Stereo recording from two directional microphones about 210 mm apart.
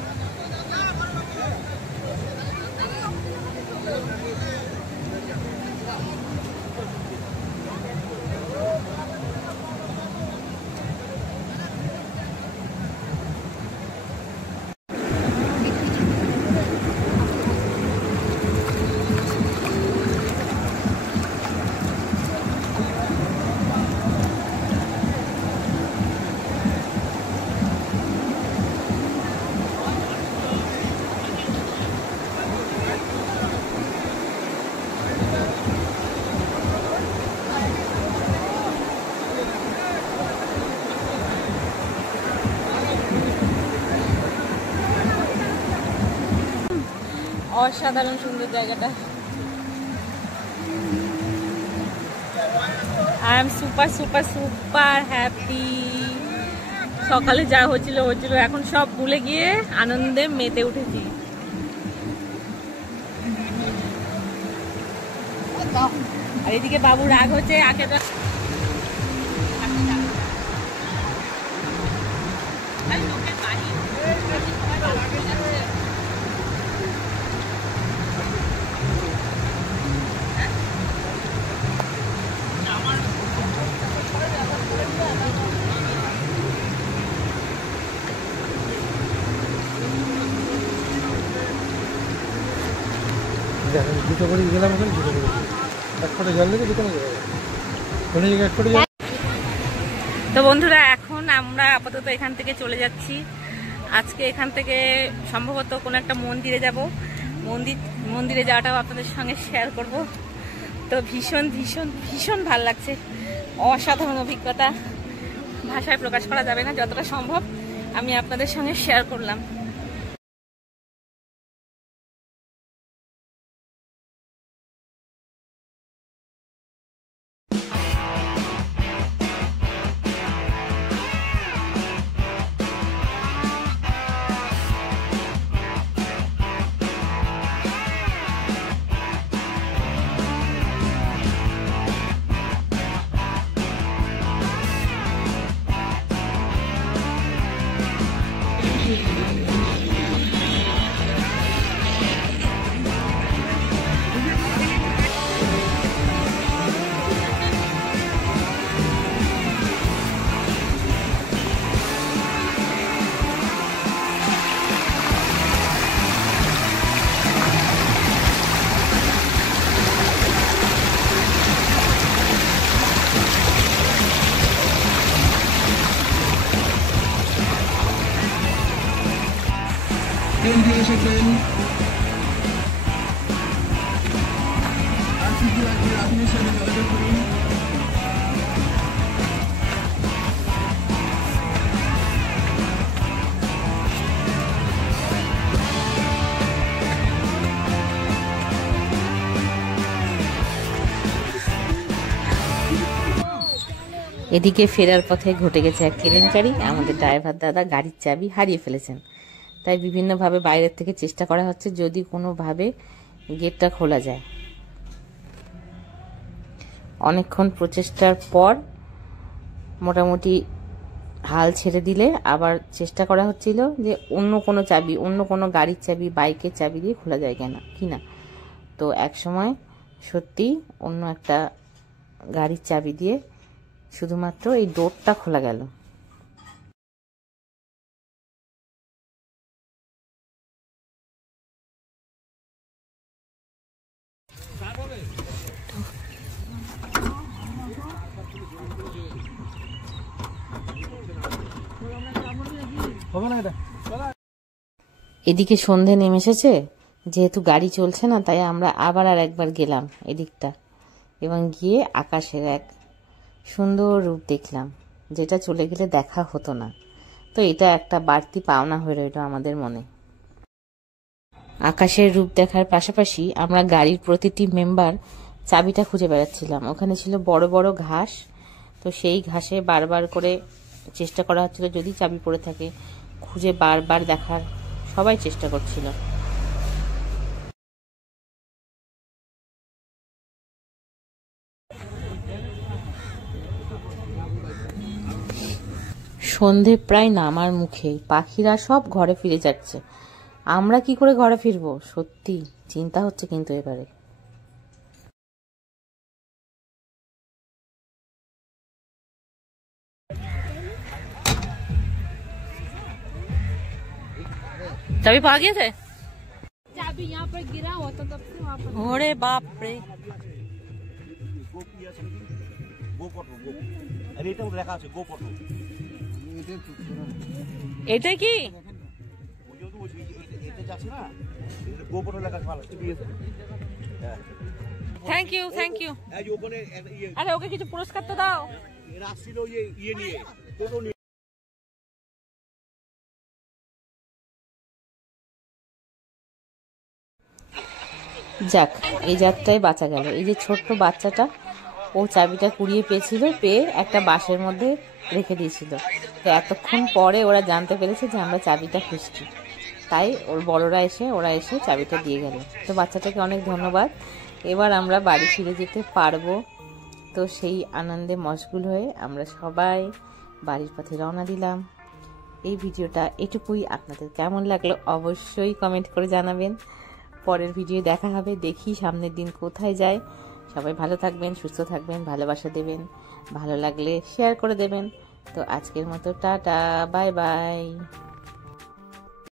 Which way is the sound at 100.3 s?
10° left (ahead or behind).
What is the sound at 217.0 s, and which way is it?
A woman's voice, 15° right (ahead or behind).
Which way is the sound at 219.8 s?
15° right (ahead or behind).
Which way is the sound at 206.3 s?
30° right (ahead or behind).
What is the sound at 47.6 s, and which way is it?
Speech, 20° left (ahead or behind).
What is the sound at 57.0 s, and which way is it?
Speech, centre (ahead or behind).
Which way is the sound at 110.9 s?
15° left (ahead or behind).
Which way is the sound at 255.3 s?
35° right (ahead or behind).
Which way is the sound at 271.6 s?
40° right (ahead or behind).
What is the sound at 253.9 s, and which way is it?
Speech, centre (ahead or behind).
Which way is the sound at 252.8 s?
5° left (ahead or behind).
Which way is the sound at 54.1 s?
5° right (ahead or behind).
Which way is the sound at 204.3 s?
40° right (ahead or behind).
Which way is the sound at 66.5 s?
35° left (ahead or behind).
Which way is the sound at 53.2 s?
10° left (ahead or behind).